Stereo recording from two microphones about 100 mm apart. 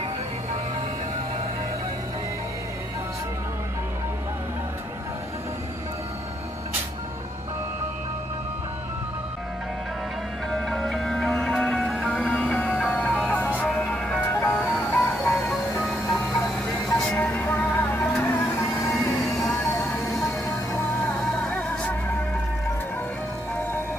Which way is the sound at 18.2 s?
25° left (ahead or behind).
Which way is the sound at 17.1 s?
15° left (ahead or behind).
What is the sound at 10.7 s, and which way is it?
Music, 5° left (ahead or behind).